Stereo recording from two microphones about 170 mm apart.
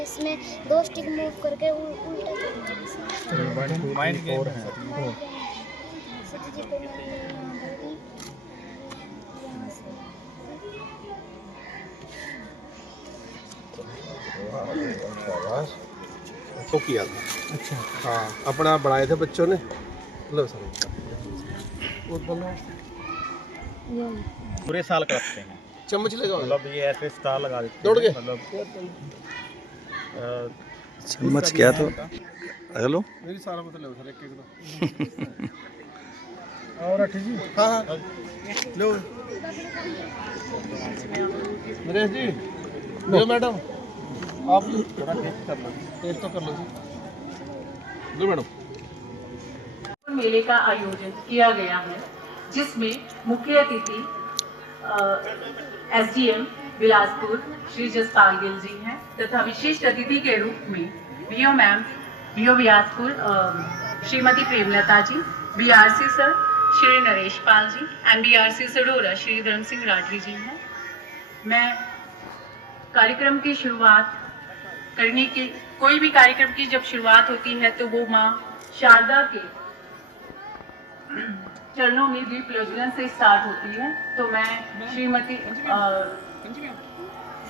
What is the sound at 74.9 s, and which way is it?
A woman's voice, 65° left (ahead or behind).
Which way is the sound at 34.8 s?
5° left (ahead or behind).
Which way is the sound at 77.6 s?
75° left (ahead or behind).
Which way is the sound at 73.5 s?
45° left (ahead or behind).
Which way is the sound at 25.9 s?
25° left (ahead or behind).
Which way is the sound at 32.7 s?
10° left (ahead or behind).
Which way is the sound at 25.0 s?
10° left (ahead or behind).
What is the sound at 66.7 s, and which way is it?
A woman's voice, 40° left (ahead or behind).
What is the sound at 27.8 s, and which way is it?
Speech, centre (ahead or behind).